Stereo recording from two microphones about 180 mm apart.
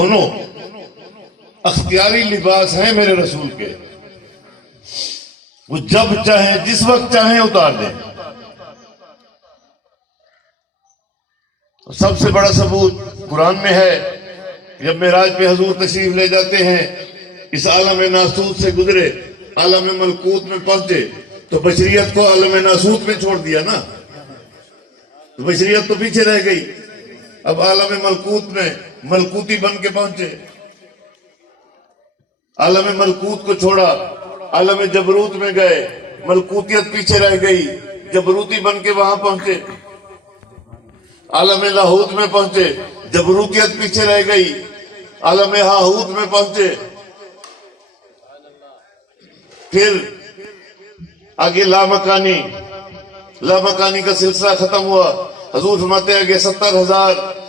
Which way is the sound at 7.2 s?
5° right (ahead or behind).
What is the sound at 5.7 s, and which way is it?
A man's voice, 35° right (ahead or behind).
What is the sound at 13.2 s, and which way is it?
A man's voice, centre (ahead or behind).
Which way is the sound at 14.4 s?
10° right (ahead or behind).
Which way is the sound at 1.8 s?
40° right (ahead or behind).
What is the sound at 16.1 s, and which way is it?
A man's voice, 40° right (ahead or behind).